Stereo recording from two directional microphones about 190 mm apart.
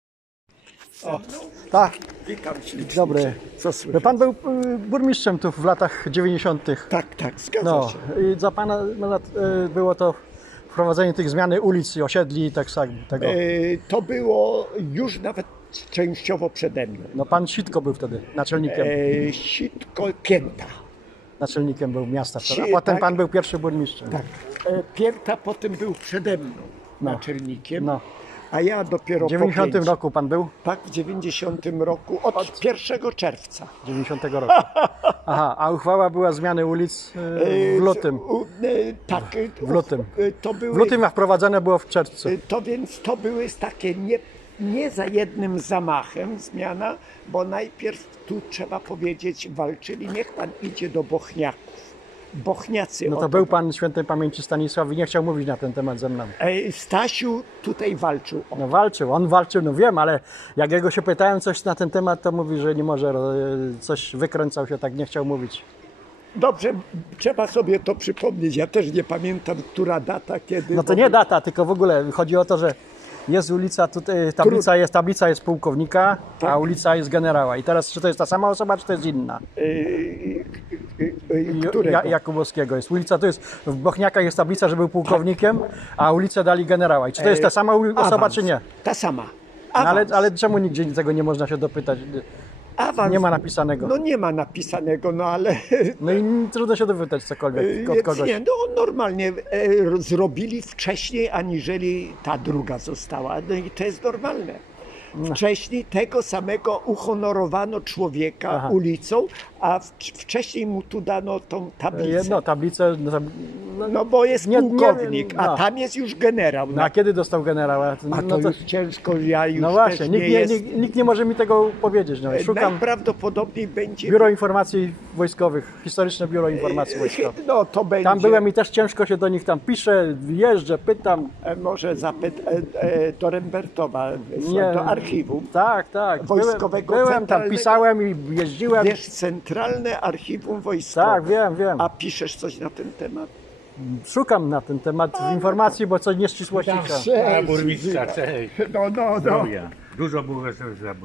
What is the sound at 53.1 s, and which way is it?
Speech, 10° left (ahead or behind).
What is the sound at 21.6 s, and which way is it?
Speech, 5° right (ahead or behind).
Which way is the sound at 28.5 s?
15° left (ahead or behind).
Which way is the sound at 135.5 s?
5° left (ahead or behind).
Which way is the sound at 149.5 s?
20° right (ahead or behind).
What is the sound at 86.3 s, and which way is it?
Speech, 5° left (ahead or behind).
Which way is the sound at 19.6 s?
65° left (ahead or behind).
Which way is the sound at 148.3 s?
Centre (ahead or behind).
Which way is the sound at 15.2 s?
5° left (ahead or behind).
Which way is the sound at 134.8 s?
10° right (ahead or behind).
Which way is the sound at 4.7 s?
5° left (ahead or behind).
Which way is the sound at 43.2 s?
5° left (ahead or behind).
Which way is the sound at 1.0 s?
Centre (ahead or behind).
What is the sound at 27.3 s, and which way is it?
Speech, 10° right (ahead or behind).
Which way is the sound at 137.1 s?
Centre (ahead or behind).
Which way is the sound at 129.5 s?
10° left (ahead or behind).